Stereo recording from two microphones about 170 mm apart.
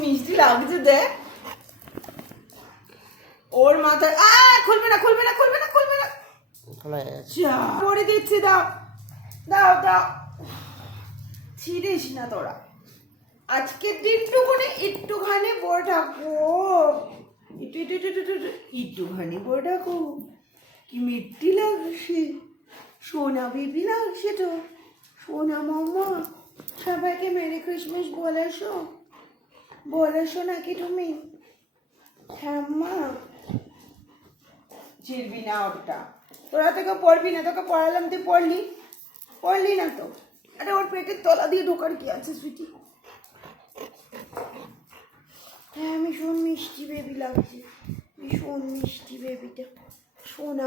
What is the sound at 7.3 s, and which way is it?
A woman's voice, 30° left (ahead or behind).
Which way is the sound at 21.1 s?
15° left (ahead or behind).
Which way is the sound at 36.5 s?
20° left (ahead or behind).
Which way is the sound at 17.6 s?
20° left (ahead or behind).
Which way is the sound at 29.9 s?
15° left (ahead or behind).